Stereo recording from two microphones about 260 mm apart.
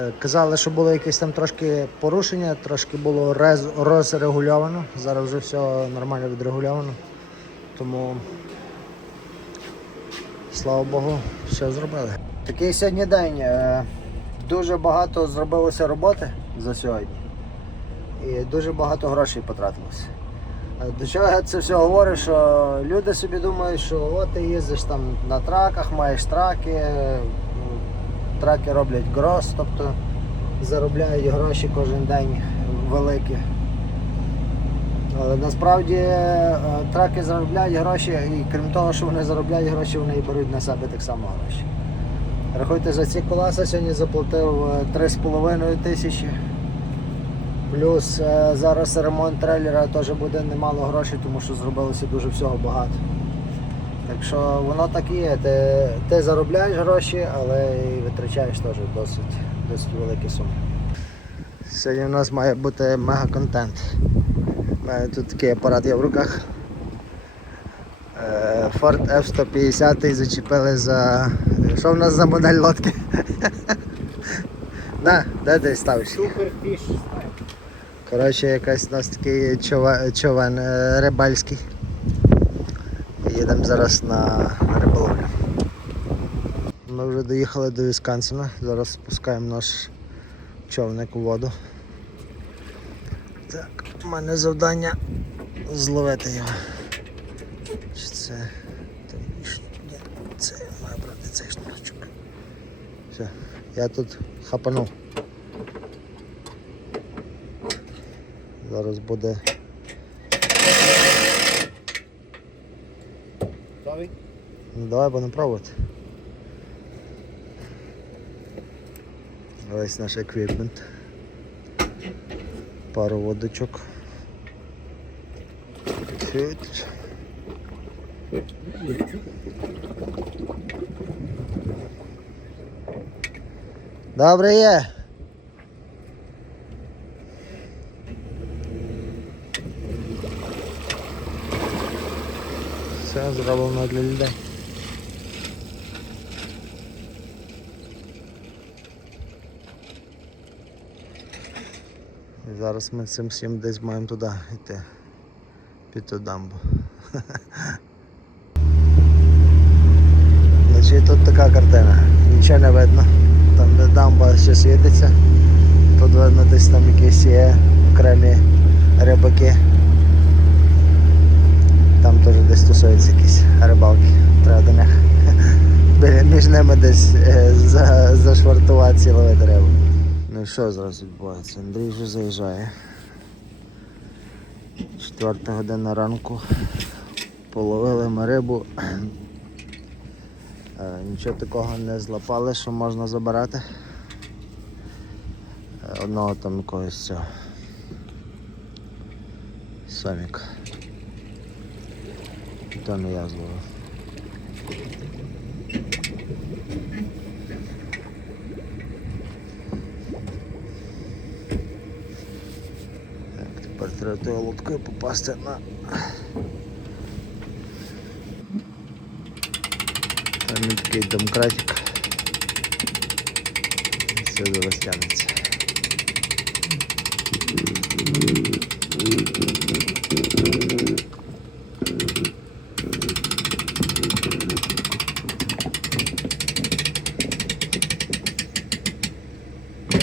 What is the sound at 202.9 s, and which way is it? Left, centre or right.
Speech, centre.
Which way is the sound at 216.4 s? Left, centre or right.
Centre.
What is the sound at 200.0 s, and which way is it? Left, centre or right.
Speech, centre.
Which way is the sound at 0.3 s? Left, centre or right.
Centre.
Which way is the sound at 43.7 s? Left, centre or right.
Centre.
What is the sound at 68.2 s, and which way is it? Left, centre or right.
Speech, centre.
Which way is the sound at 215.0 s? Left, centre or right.
Centre.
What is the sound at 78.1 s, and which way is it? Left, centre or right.
Speech, centre.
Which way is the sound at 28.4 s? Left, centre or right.
Centre.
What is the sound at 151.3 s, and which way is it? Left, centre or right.
Mechanisms, right.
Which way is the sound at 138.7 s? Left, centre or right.
Right.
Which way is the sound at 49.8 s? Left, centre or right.
Centre.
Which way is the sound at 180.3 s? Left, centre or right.
Centre.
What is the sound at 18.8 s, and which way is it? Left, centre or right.
Speech, centre.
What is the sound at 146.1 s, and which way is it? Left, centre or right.
Vehicle, centre.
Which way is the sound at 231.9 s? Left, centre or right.
Centre.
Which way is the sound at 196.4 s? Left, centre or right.
Centre.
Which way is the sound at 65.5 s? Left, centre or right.
Centre.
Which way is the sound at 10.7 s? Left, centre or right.
Centre.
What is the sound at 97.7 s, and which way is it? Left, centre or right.
Speech, centre.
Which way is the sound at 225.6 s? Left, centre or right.
Right.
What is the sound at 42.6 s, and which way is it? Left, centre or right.
Speech, centre.